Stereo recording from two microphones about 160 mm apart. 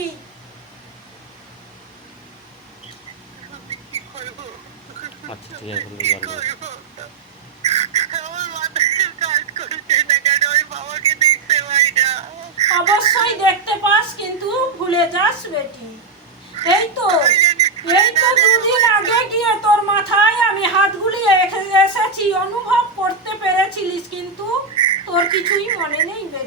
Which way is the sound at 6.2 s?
45° right (ahead or behind).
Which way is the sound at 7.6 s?
45° right (ahead or behind).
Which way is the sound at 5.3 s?
35° left (ahead or behind).